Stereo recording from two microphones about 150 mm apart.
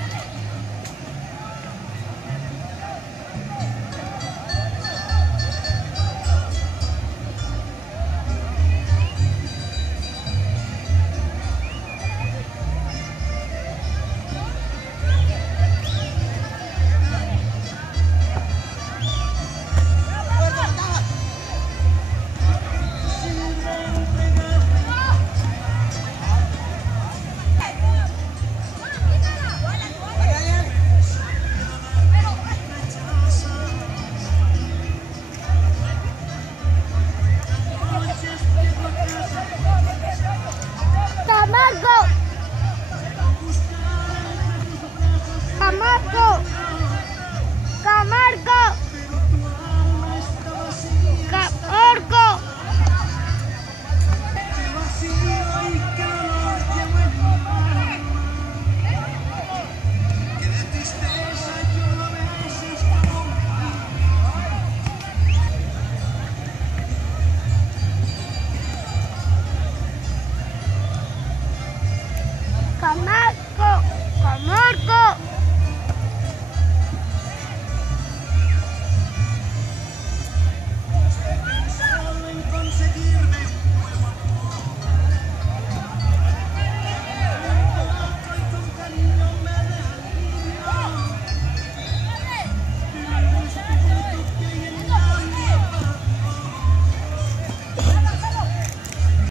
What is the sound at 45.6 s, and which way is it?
Vehicle, 20° right (ahead or behind).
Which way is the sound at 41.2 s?
25° right (ahead or behind).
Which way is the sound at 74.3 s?
10° left (ahead or behind).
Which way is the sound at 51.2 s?
20° left (ahead or behind).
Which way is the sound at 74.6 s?
20° left (ahead or behind).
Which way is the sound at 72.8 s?
20° left (ahead or behind).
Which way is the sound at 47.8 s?
20° left (ahead or behind).